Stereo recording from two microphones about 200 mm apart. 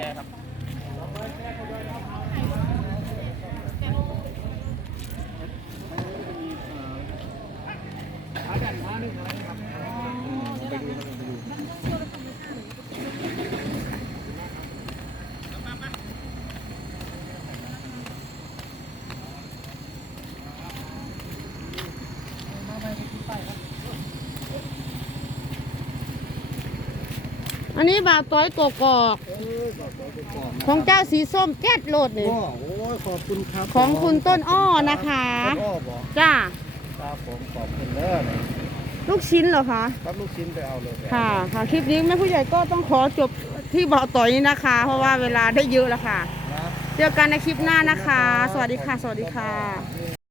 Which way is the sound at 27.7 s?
25° left (ahead or behind).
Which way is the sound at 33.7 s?
20° left (ahead or behind).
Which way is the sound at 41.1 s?
5° right (ahead or behind).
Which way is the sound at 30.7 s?
15° left (ahead or behind).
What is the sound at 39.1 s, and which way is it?
Speech, 15° right (ahead or behind).